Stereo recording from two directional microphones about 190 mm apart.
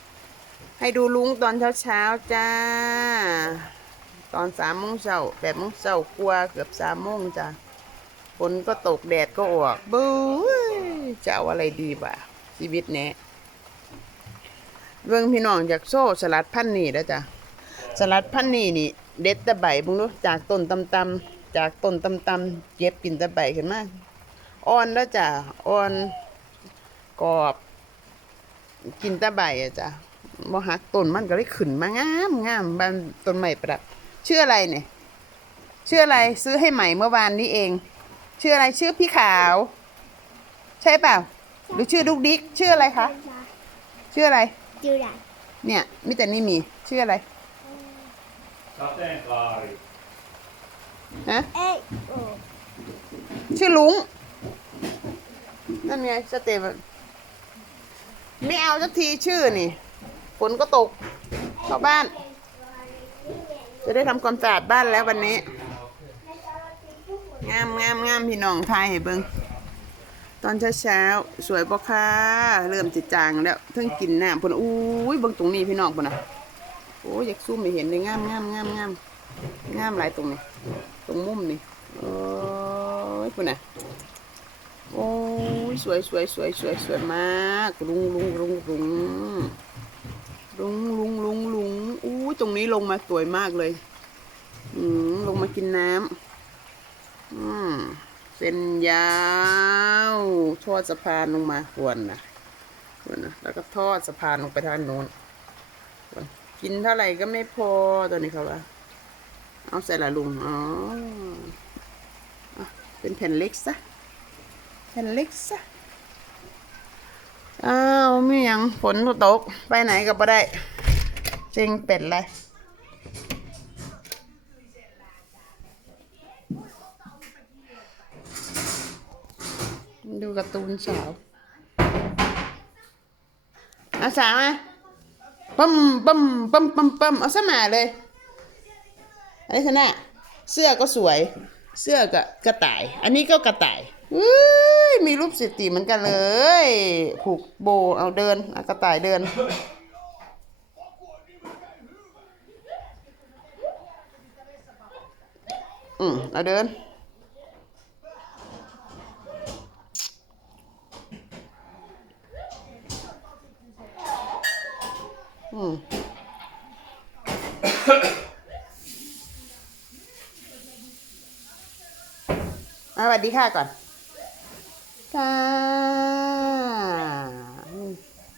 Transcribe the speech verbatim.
ให้ดูลุงตอนเช้าๆจ้าตอนสามโมงเช้าแปดโมงเช้ากลัวเกือบสามโมงจ้ะฝนก็ตกแดดก็ออกบู๊จะเอาอะไรดีบ่ะชีวิตแน่เรื่องพี่น้องอยากโซ่สลัดพันนี่แล้วจ้ะสลัดพันนี่นี่เด็ดตะไบบุ้งนู้จากต้นตำตำจากต้นตำตำเก็บกินตะไบขึ้นมาอ่อนแล้วจ้ะอ่อนกรอบกินตะไบอะจ้ะบ่หักต้นมันก็เลยขึ้นมางามงามบานต้นใหม่ประดับชื่ออะไรเนี่ยชื่ออะไรซื้อให้ใหม่เมื่อวานนี้เองชื่ออะไรชื่อพี่ขาวใช่เปล่าหรือชื่อดุกดิ๊กชื่ออะไรคะชื่ออะไรชื่ออะไรเนี่ยมิแต่นี่มีชื่ออะไรฮะชื่อลุงนั่นไงสเตปไม่เอาสักทีชื่อนี่ฝนก็ตกเข้าบ้านจะได้ทำความสะอาดบ้านแล้ววันนี้งามงามงามพี่น้องไทยเบิ้งตอนเช้าเช้าสวยปะคะเริ่มจิตจางแล้วเพิ่งกินน้ำพนอุ้ยเบิ้งตรงนี้พี่น้องพนอ่ะโอ้ยอยากซูมไปเห็นเลยงามงามงามงามงามหลายตรงนี้ตรงมุมนี่โอ้ยพนอ่ะโอ้ยสวยสวยสวยสวยสวยมากลุงลุงลุงลุงลุงลุงลุงลุงอู้ตรงนี้ลงมาสวยมากเลยอืมลงมากินน้ำอืมเส้นยาวทอดสะพานลงมาควรนะควรนะแล้วก็ทอดสะพานลงไปทางโน้นกินเท่าไหร่ก็ไม่พอตอนนี้เขาว่าเอาใส่ละลุงอ๋อเป็นแผ่นเล็กซะแผ่นเล็กซะอ้าวมีอย่างฝนตกไปไหนก็ไม่ได้เซ็งเป็ดเลยดูการ์ตูนสาวอาสาวไหมปั๊มปั๊มปั๊มปั๊มปั๊มเอาซะมาเลยอะไรคะเนี่ยเสื้อก็สวยเสื้อก็กระต่ายอันนี้ก็กระต่ายอุ้ยมีรูปสิติเหมือนกันเลยผูกโบเอาเดินเอากระต่ายเดินอืมเอาเดินอืมสวัสดีค่ะก่อนค่ะ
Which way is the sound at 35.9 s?
10° left (ahead or behind).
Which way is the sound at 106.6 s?
25° right (ahead or behind).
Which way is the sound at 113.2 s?
20° right (ahead or behind).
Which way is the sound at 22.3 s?
10° left (ahead or behind).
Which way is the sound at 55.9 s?
15° right (ahead or behind).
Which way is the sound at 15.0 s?
10° right (ahead or behind).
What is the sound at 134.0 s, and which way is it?
Speech, 10° left (ahead or behind).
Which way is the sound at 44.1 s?
15° left (ahead or behind).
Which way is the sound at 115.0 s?
15° right (ahead or behind).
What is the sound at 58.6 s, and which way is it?
A woman's voice, centre (ahead or behind).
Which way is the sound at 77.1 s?
10° right (ahead or behind).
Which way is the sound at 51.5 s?
30° left (ahead or behind).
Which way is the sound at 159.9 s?
25° left (ahead or behind).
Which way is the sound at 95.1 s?
10° right (ahead or behind).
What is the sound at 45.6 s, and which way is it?
Speech, 15° left (ahead or behind).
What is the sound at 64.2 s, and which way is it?
Speech, 5° right (ahead or behind).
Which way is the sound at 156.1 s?
25° left (ahead or behind).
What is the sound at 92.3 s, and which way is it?
Speech, centre (ahead or behind).